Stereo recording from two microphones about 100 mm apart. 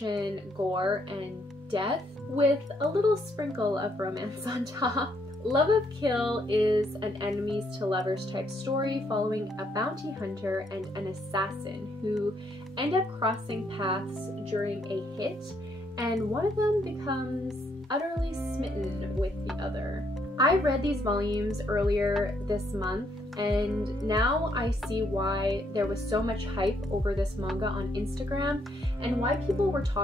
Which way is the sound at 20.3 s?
45° right (ahead or behind).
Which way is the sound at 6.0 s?
45° right (ahead or behind).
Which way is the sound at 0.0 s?
40° right (ahead or behind).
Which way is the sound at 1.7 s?
55° right (ahead or behind).